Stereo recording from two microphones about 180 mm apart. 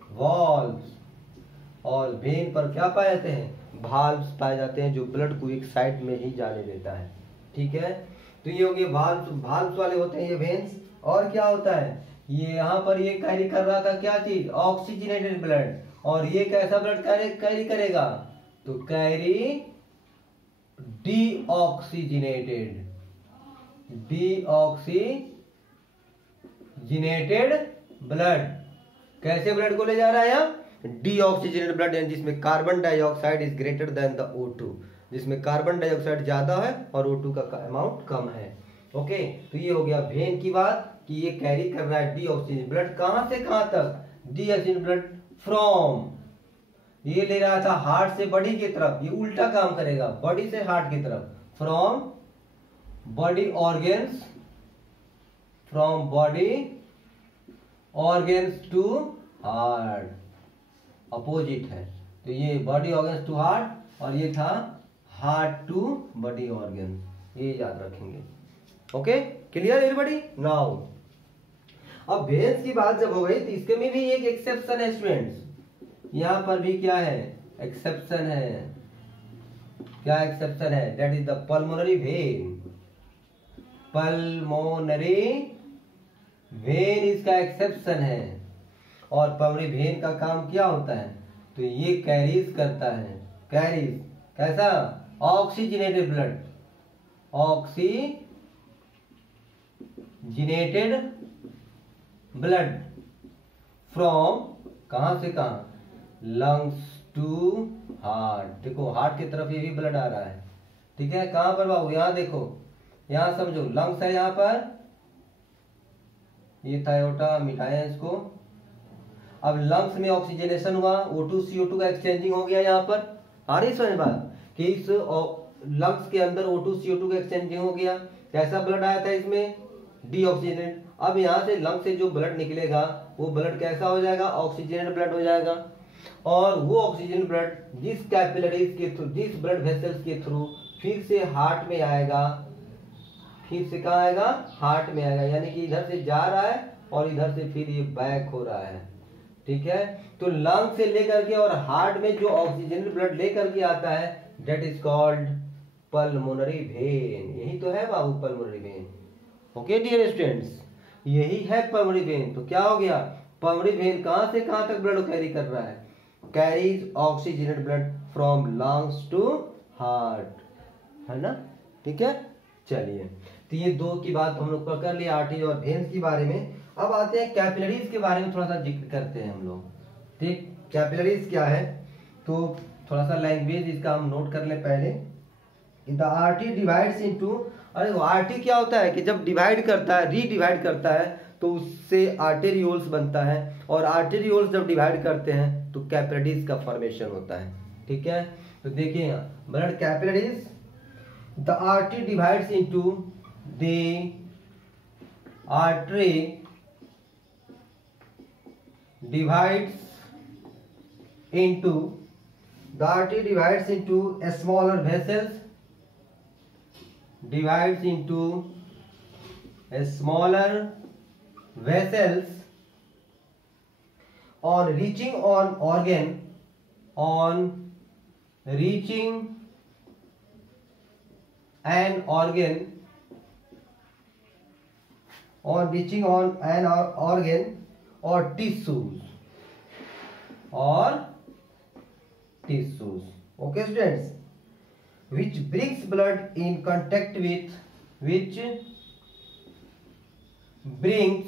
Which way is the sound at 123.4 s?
15° right (ahead or behind).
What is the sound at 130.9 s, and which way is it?
Speech, centre (ahead or behind).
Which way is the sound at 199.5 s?
Centre (ahead or behind).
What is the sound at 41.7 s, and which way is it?
Speech, 10° left (ahead or behind).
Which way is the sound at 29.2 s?
Centre (ahead or behind).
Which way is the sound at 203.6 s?
5° right (ahead or behind).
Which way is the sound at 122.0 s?
10° left (ahead or behind).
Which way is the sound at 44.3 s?
5° left (ahead or behind).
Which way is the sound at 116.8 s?
10° left (ahead or behind).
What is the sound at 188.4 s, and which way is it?
Speech, centre (ahead or behind).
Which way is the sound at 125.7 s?
Centre (ahead or behind).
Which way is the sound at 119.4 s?
15° left (ahead or behind).